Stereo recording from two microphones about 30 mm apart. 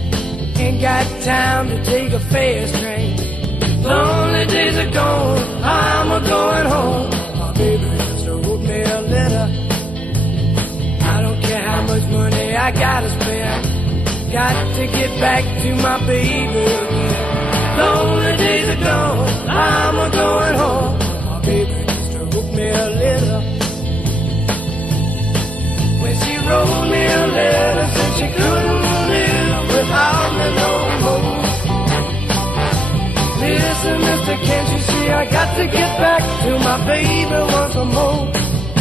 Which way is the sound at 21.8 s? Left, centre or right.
Left.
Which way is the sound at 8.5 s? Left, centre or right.
Left.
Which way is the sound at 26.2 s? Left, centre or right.
Left.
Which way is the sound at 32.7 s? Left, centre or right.
Left.